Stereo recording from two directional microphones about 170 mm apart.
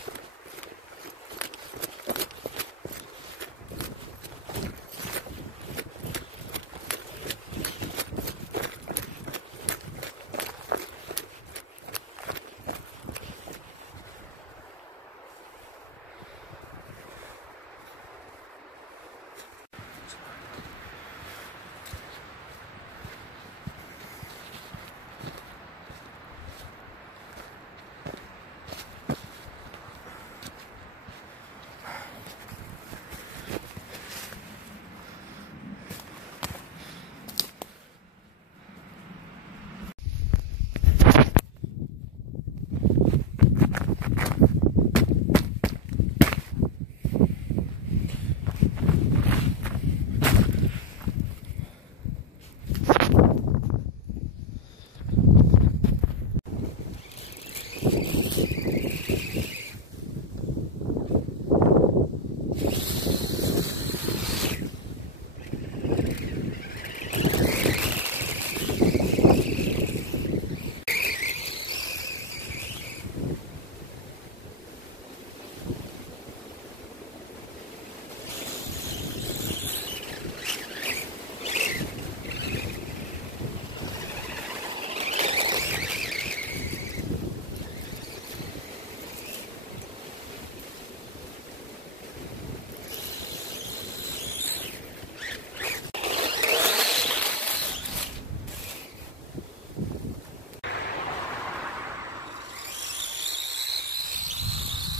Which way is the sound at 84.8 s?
40° right (ahead or behind).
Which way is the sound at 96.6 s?
Centre (ahead or behind).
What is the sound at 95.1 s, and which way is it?
Rodents, 10° left (ahead or behind).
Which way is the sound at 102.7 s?
90° right.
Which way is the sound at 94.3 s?
10° left (ahead or behind).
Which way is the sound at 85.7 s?
5° right (ahead or behind).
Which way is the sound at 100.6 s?
90° left.